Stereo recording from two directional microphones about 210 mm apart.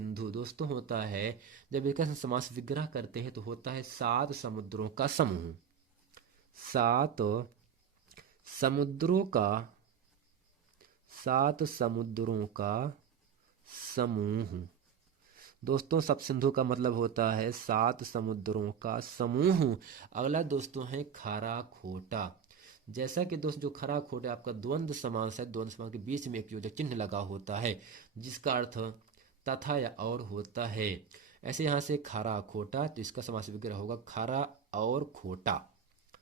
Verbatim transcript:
सिंधु दोस्तों होता है, जब इसका समास विग्रह करते हैं तो होता है सात समुद्रों का समूह। सात समुद्रों का सात समुद्रों का समूह। दोस्तों सब सिंधु का मतलब होता है सात समुद्रों का समूह। अगला दोस्तों है खरा खोटा। जैसा कि दोस्त जो खरा खोटा आपका द्वंद्व समास है, द्वंद्व समास के बीच में एक योजक चिन्ह लगा होता है जिसका अर्थ तथा या और होता है। ऐसे यहाँ से खरा खोटा, तो इसका समास विग्रह होगा खरा और खोटा।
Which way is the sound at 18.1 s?
45° right (ahead or behind).